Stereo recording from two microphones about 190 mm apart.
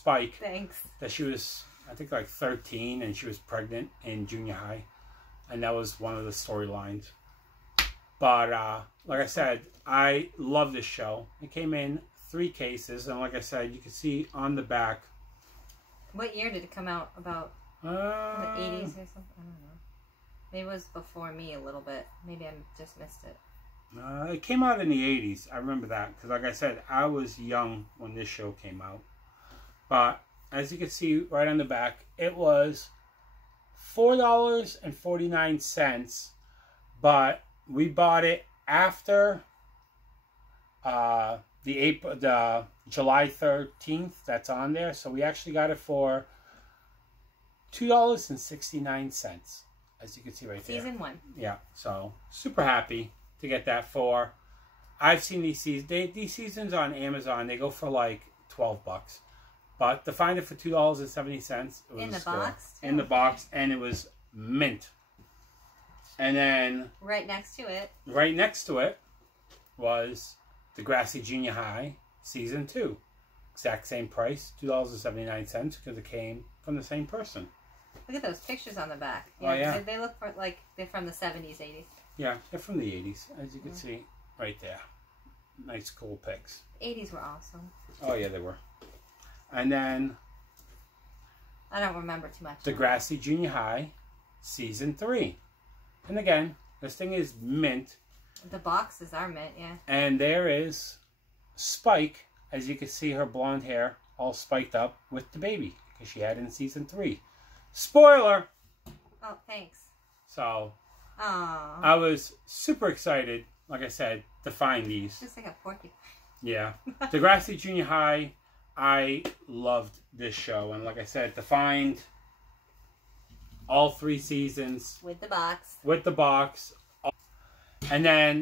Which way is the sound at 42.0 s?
20° right (ahead or behind).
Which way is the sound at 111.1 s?
10° left (ahead or behind).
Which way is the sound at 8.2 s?
10° right (ahead or behind).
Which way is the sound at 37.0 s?
15° right (ahead or behind).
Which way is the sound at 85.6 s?
15° right (ahead or behind).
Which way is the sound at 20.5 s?
10° left (ahead or behind).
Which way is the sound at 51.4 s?
10° right (ahead or behind).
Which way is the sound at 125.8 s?
15° right (ahead or behind).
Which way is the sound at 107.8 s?
15° right (ahead or behind).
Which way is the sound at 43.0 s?
20° right (ahead or behind).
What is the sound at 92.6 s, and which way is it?
Speech, 15° right (ahead or behind).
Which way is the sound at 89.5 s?
15° right (ahead or behind).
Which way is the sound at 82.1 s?
15° right (ahead or behind).